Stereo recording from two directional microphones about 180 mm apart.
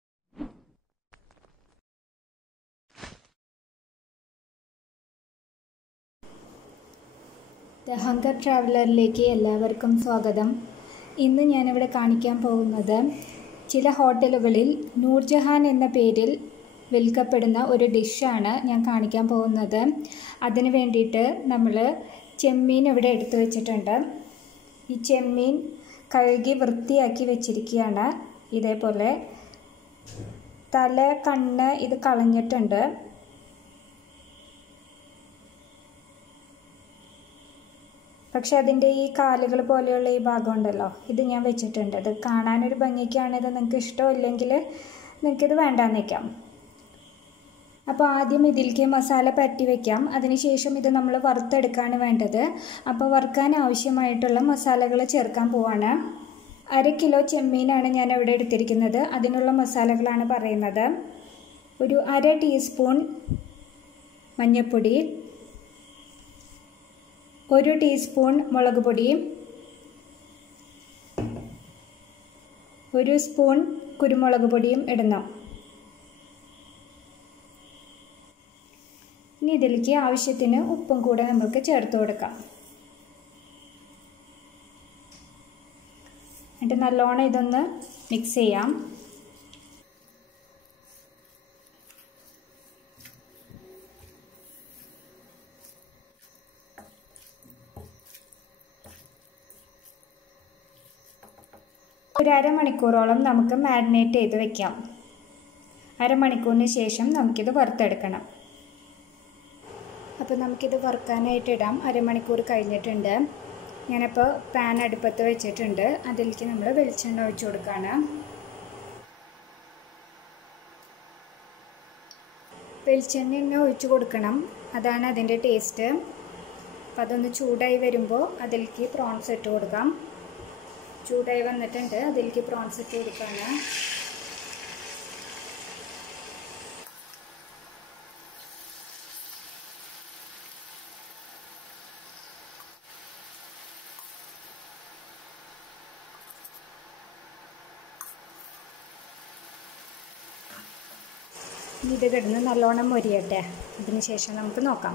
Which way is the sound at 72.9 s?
20° left (ahead or behind).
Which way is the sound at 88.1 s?
30° left (ahead or behind).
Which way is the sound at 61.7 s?
25° left (ahead or behind).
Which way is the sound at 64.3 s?
30° left (ahead or behind).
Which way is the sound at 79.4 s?
30° left (ahead or behind).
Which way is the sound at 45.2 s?
20° left (ahead or behind).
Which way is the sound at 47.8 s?
25° left (ahead or behind).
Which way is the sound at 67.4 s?
20° left (ahead or behind).